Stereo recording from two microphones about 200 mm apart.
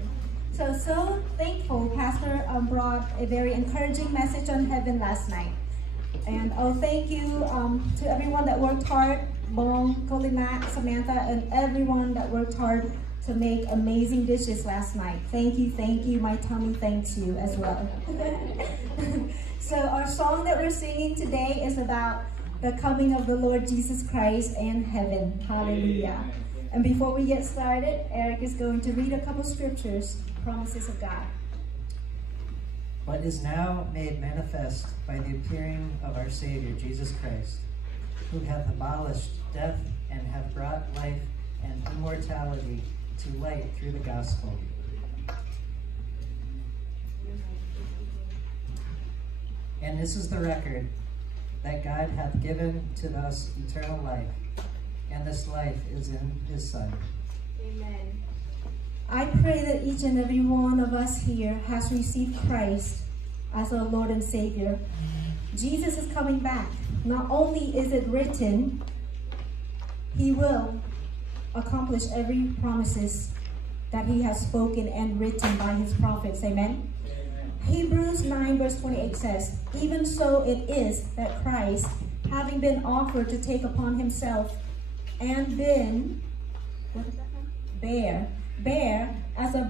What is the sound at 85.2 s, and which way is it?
A woman's voice, 30° left (ahead or behind).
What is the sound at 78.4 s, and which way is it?
A woman's voice, 30° left (ahead or behind).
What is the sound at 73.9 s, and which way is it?
A woman's voice, 30° left (ahead or behind).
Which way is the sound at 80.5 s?
30° left (ahead or behind).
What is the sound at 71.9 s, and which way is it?
A woman's voice, 30° left (ahead or behind).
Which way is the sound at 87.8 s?
30° left (ahead or behind).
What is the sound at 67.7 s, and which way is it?
A woman's voice, 30° left (ahead or behind).